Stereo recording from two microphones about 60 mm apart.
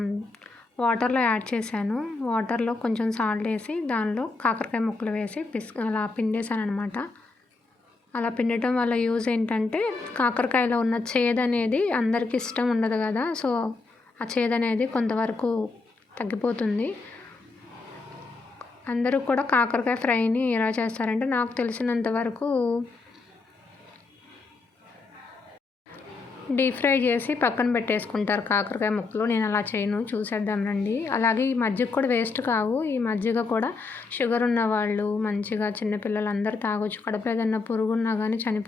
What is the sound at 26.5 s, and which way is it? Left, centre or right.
A woman's voice, left.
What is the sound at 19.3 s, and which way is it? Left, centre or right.
A woman's voice, left.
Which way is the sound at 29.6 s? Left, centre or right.
Left.